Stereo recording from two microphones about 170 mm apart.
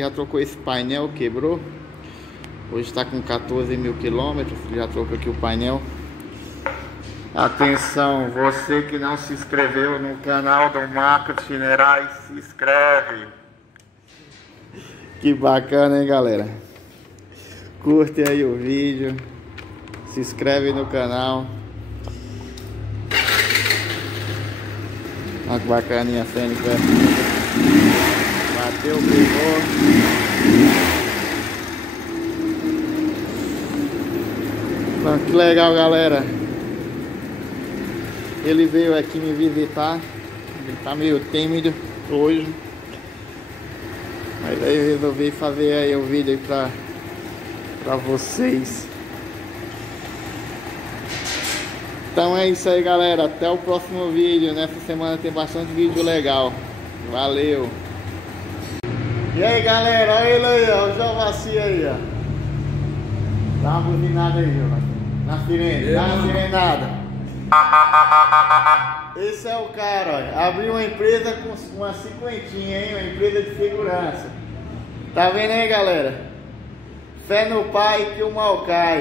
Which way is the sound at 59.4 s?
15° left (ahead or behind).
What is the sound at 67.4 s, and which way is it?
Music, centre (ahead or behind).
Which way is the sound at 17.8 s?
15° right (ahead or behind).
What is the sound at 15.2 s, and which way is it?
Speech, 10° right (ahead or behind).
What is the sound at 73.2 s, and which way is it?
A man's voice, 15° left (ahead or behind).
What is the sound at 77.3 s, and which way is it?
A man's voice, 10° left (ahead or behind).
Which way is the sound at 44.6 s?
10° left (ahead or behind).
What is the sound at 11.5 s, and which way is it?
Speech, 30° right (ahead or behind).